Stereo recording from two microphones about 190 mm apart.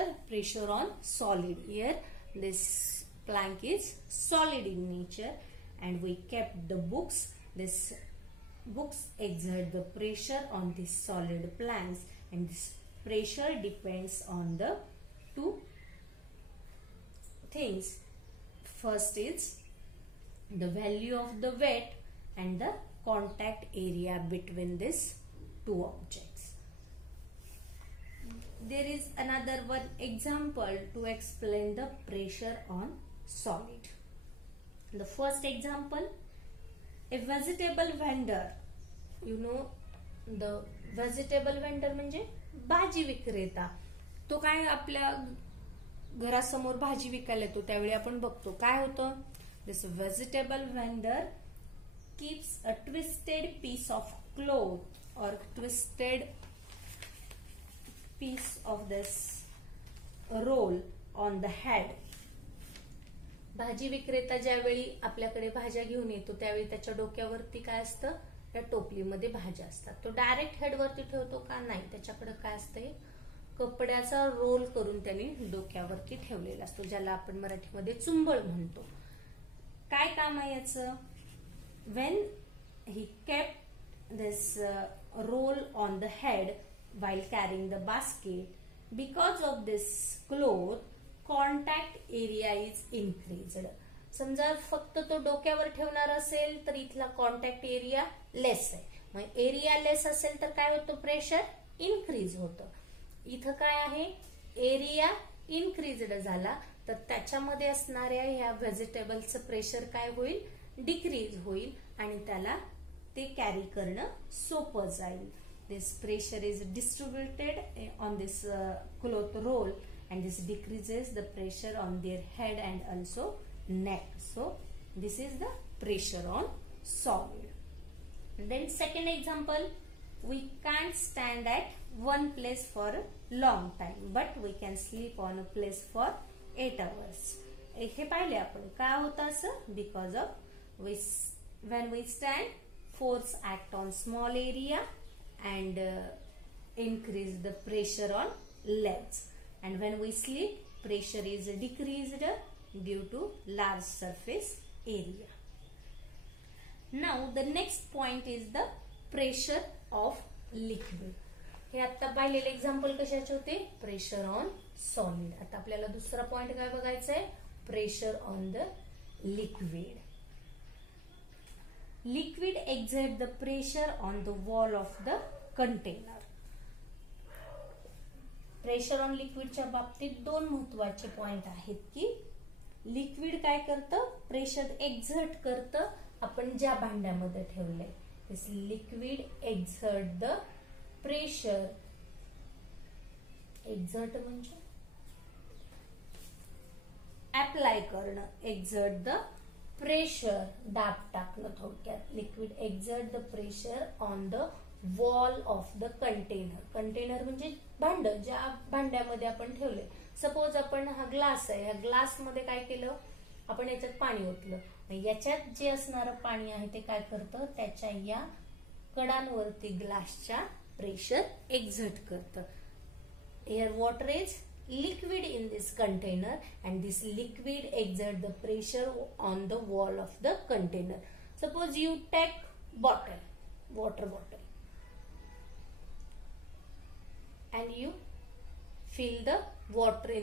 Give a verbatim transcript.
pressure on solid. Here this plank is solid in nature and we kept the books. This books exert the pressure on these solid planks and this pressure depends on the two things. First is the value of the weight and the contact area between these two objects. There is another one example to explain the pressure on solid. The first example, a vegetable vendor. You know the vegetable vendor म्हणजे भाजी विक्रेता. तो काय आपल्या घरासमोर भाजी विकायला येतो त्यावेळी आपण बघतो काय होतं. This vegetable vendor keeps a twisted piece of cloth or twisted piece of this roll on the head. भाजी विक्रेता ज्यावेळी आपल्याकडे भाज्या घेऊन येतो त्यावेळी त्याच्या डोक्यावरती काय असतं, त्या टोपलीमध्ये भाज्या असतात. तो डायरेक्ट हेडवरती ठेवतो का नाही, त्याच्याकडे काय असतं, कपड्याचा रोल करून त्याने डोक्यावरती ठेवलेला असतो, ज्याला आपण मराठीमध्ये चुंबळ म्हणतो. काय काम आहे याचं? when he kept this uh, roll on the head while carrying the basket, because of this cloth contact area is increased. समजा फक्त तो डोक्यावर ठेवणार असेल तर इथला कॉन्टॅक्ट एरिया लेस आहे. मग एरिया लेस असेल तर काय होतं, प्रेशर इन्क्रीज होतं. इथं काय आहे, एरिया इन्क्रीज्ड झाला तर त्याच्यामध्ये असणाऱ्या ह्या व्हेजिटेबलचं प्रेशर काय होईल, डिक्रीज होईल आणि त्याला ते कॅरी करणं सोपं जाईल. दिस pressure is distributed on this cloth role and this decreases the pressure on their head and also neck. So this is the pressure on solid. And then second example, we can't stand at one place for a long time but we can sleep on a place for eight hours. हे पाहिले आपण काय होतं असं, because of we when we stand, force act on small area and uh, increase the pressure on legs. And when we sleep, pressure is decreased due to large surface area. Now the next point is the pressure of liquid. हे आता पाहिलेले example कशाचे होते, pressure on solid. आता आपल्याला दुसरा point काय बघायचा आहे, pressure on the liquid. Liquid exert the pressure on the wall of the container. Pressure on लिक्विडच्या बाबतीत दोन महत्वाचे पॉइंट आहेत की लिक्विड काय करतं, प्रेशर एक्झर्ट करतं आपण ज्या भांड्यामध्ये ठेवलंय. दिस liquid exert the pressure. Exert म्हणजे अप्लाय करणं, एक्झर्ट द प्रेशर दाब टाकणं. थोडक्यात liquid exert the pressure on the wall of the container. Container म्हणजे भांड, ज्या भांड्यामध्ये आपण ठेवले. सपोज आपण हा ग्लास आहे, ह्या ग्लास मध्ये काय केलं आपण, याच्यात पाणी ओतलं. याच्यात जे असणारं पाणी आहे ते काय करतं, त्याच्या या कडांवरती ग्लासच्या प्रेशर एक्झर्ट करतं. Air water is liquid in this container and this liquid exert the pressure on the wall of the container. Suppose you take bottle, water bottle, and you fill the water in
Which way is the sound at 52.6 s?
45° right (ahead or behind).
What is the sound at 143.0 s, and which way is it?
A woman's voice, 45° right (ahead or behind).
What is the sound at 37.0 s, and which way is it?
A woman's voice, 45° right (ahead or behind).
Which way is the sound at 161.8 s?
50° right (ahead or behind).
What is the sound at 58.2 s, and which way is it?
A woman's voice, 40° right (ahead or behind).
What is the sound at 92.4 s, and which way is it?
A woman's voice, 55° right (ahead or behind).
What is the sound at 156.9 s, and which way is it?
A woman's voice, 40° right (ahead or behind).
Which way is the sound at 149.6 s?
45° right (ahead or behind).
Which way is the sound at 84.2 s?
40° right (ahead or behind).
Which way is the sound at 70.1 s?
50° right (ahead or behind).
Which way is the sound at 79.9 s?
40° right (ahead or behind).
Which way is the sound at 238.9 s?
45° right (ahead or behind).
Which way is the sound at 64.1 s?
50° right (ahead or behind).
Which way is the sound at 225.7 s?
45° right (ahead or behind).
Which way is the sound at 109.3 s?
55° right (ahead or behind).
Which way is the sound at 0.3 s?
40° right (ahead or behind).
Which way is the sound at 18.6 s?
50° right (ahead or behind).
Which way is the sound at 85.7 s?
45° right (ahead or behind).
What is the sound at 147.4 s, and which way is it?
A woman's voice, 45° right (ahead or behind).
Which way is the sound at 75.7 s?
40° right (ahead or behind).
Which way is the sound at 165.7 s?
50° right (ahead or behind).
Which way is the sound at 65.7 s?
50° right (ahead or behind).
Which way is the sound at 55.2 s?
45° right (ahead or behind).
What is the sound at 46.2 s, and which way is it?
A woman's voice, 35° right (ahead or behind).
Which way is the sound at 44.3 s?
50° right (ahead or behind).